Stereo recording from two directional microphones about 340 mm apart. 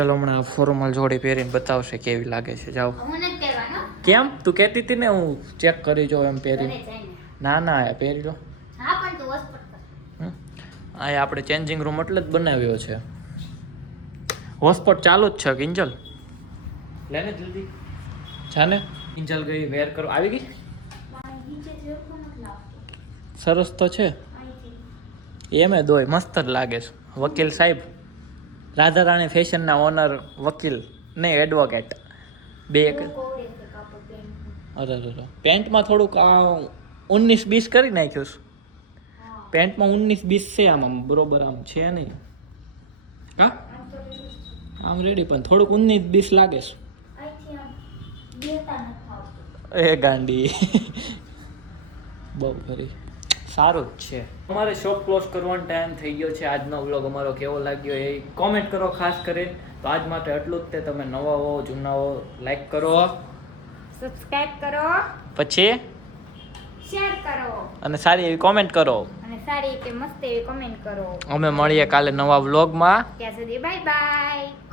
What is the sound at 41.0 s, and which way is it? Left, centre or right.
Speech, right.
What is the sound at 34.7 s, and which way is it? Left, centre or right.
A man's voice, centre.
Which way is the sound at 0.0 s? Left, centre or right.
Centre.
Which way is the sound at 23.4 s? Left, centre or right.
Centre.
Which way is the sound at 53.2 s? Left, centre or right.
Centre.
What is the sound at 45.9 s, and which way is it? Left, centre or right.
Speech, centre.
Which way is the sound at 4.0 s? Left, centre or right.
Centre.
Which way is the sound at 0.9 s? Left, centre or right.
Centre.